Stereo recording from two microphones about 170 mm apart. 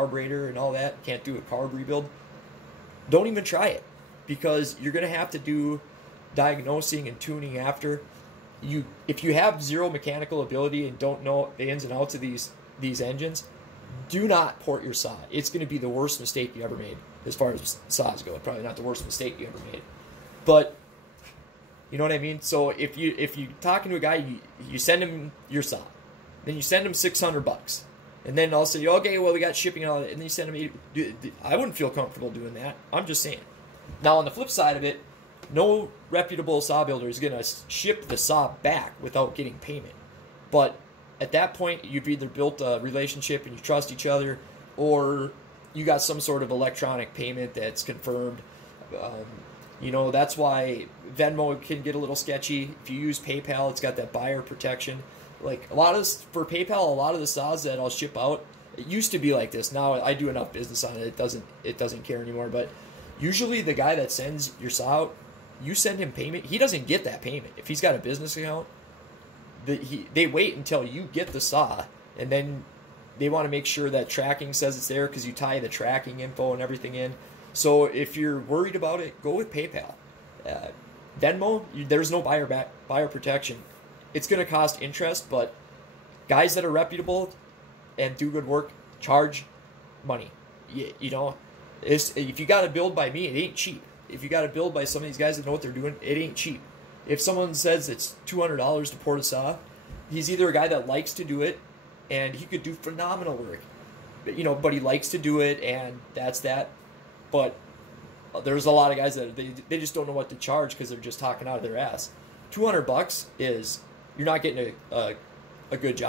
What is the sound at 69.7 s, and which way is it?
Speech, 40° left (ahead or behind).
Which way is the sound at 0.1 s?
45° left (ahead or behind).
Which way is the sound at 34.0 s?
40° left (ahead or behind).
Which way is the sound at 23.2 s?
45° left (ahead or behind).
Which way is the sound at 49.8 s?
40° left (ahead or behind).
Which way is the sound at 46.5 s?
45° left (ahead or behind).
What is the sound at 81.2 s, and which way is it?
Speech, 40° left (ahead or behind).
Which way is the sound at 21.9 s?
45° left (ahead or behind).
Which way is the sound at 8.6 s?
35° left (ahead or behind).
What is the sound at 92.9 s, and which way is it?
Speech, 45° left (ahead or behind).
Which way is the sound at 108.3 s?
40° left (ahead or behind).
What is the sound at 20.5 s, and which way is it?
Speech, 40° left (ahead or behind).